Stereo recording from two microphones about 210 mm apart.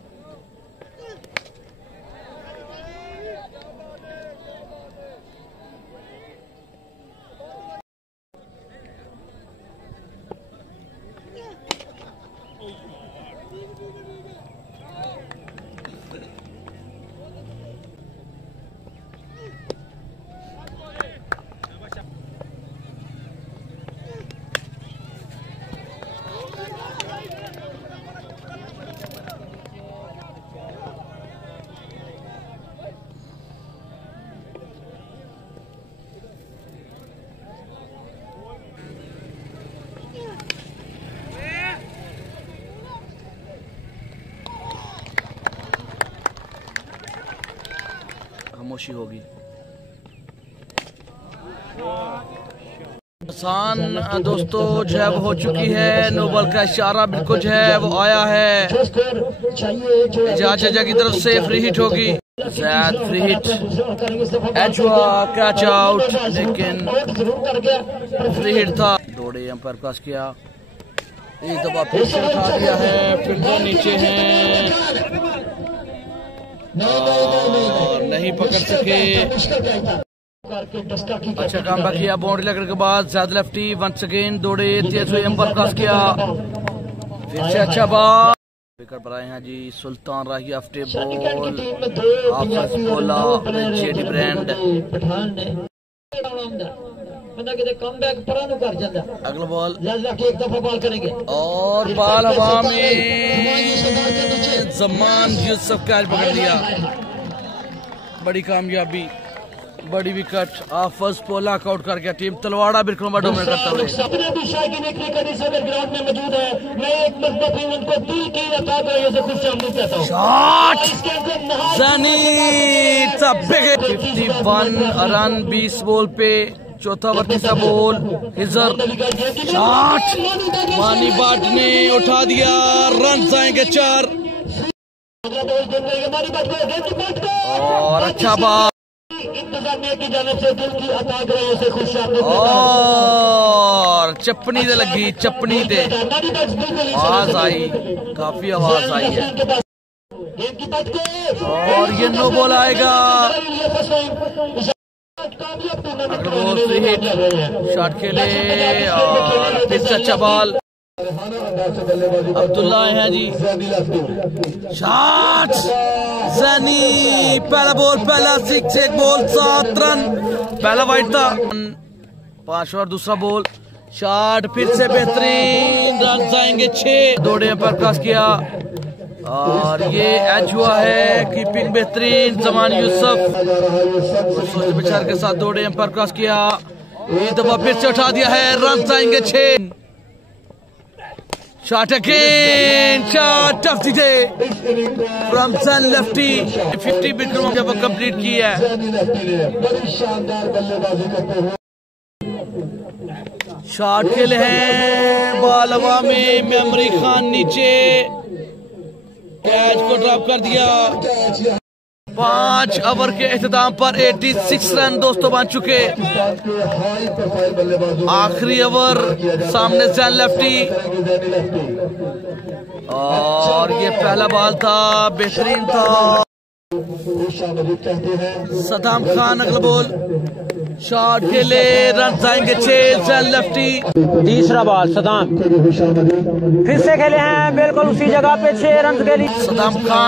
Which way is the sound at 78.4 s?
60° left (ahead or behind).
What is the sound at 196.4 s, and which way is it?
A man's voice, centre (ahead or behind).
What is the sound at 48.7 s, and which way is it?
A man's voice, 5° right (ahead or behind).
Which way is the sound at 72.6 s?
15° right (ahead or behind).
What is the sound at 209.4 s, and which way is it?
Music, 30° right (ahead or behind).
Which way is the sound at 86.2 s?
5° left (ahead or behind).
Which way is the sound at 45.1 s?
50° left (ahead or behind).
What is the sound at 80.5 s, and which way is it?
A man's voice, 5° left (ahead or behind).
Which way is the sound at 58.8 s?
5° left (ahead or behind).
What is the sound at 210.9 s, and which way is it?
Speech, 55° left (ahead or behind).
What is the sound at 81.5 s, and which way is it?
A man's voice, 5° right (ahead or behind).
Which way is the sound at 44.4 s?
20° left (ahead or behind).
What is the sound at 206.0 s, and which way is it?
Music, 30° right (ahead or behind).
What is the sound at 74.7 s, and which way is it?
Chant, 55° left (ahead or behind).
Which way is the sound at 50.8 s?
5° left (ahead or behind).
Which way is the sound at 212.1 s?
5° left (ahead or behind).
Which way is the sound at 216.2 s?
5° left (ahead or behind).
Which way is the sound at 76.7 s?
60° left (ahead or behind).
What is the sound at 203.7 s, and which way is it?
Speech, 10° left (ahead or behind).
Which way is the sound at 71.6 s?
Centre (ahead or behind).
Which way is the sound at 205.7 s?
10° right (ahead or behind).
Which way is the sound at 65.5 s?
Centre (ahead or behind).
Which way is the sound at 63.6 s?
5° left (ahead or behind).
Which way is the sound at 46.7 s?
60° left (ahead or behind).